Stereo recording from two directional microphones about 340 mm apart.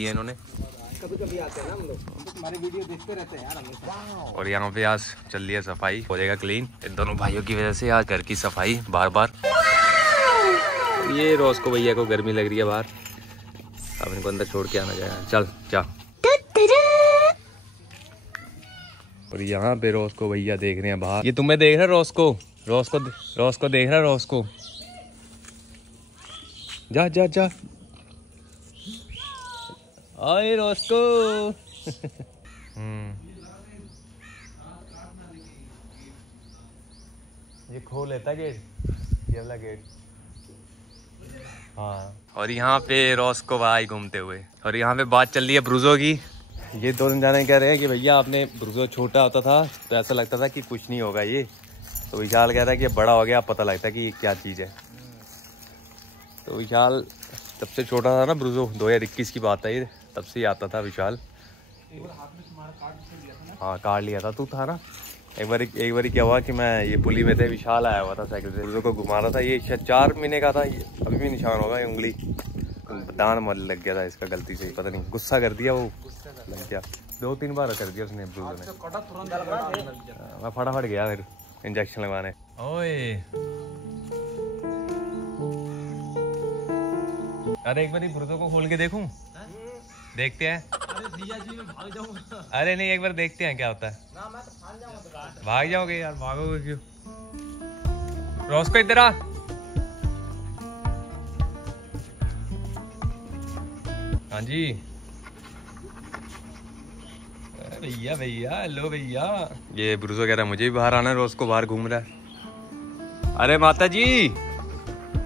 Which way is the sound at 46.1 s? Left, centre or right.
Centre.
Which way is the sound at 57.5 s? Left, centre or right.
Centre.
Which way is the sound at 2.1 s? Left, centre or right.
Centre.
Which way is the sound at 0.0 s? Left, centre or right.
Centre.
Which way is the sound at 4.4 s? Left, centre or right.
Centre.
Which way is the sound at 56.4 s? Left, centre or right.
Centre.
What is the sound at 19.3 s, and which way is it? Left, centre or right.
Speech, centre.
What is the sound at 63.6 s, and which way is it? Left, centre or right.
Speech, centre.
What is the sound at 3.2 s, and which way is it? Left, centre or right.
Speech, left.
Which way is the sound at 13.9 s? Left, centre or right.
Centre.